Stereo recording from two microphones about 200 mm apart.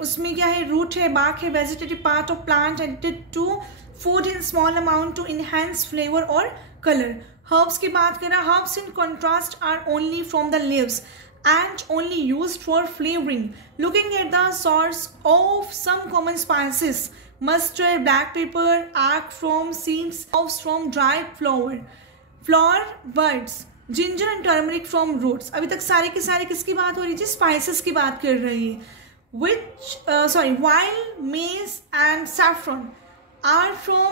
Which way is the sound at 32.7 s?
65° right (ahead or behind).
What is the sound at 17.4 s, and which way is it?
A woman's voice, 60° right (ahead or behind).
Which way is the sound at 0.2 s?
65° right (ahead or behind).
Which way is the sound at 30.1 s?
65° right (ahead or behind).